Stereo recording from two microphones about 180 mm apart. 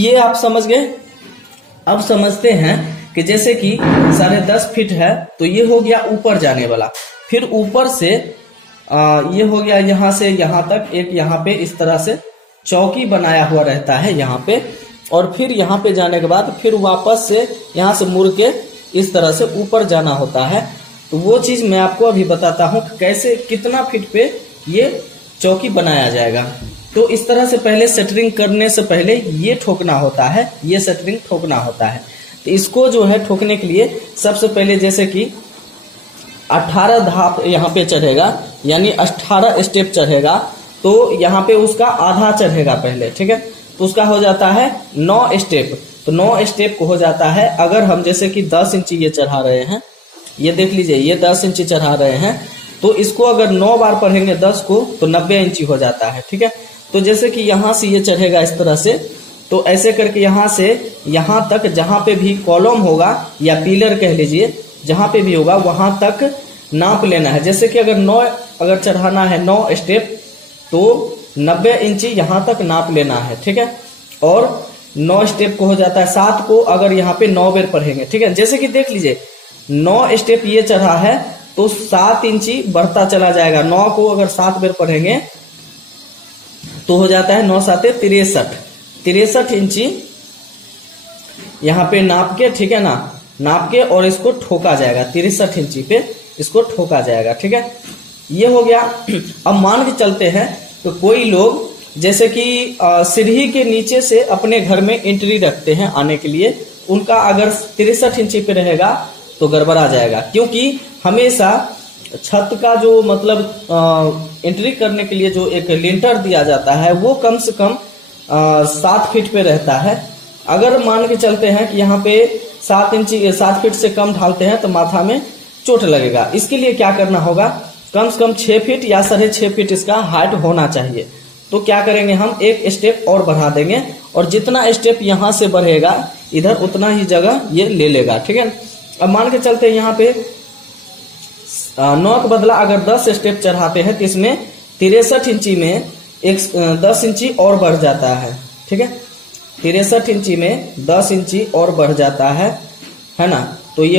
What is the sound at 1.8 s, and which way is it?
A man's voice, 55° left (ahead or behind).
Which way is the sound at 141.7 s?
40° left (ahead or behind).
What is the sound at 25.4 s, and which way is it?
A man's voice, 45° left (ahead or behind).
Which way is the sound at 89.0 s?
40° left (ahead or behind).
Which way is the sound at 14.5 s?
30° left (ahead or behind).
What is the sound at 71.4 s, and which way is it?
A man's voice, 40° left (ahead or behind).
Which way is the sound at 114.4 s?
30° left (ahead or behind).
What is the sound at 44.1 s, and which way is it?
Speech, 35° left (ahead or behind).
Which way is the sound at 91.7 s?
40° left (ahead or behind).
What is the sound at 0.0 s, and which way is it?
Speech, 30° left (ahead or behind).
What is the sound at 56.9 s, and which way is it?
Speech, 45° left (ahead or behind).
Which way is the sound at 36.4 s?
35° left (ahead or behind).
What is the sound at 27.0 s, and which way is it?
Speech, 55° left (ahead or behind).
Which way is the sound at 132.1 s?
40° left (ahead or behind).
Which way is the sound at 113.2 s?
25° left (ahead or behind).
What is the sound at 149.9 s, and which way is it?
Speech, 45° left (ahead or behind).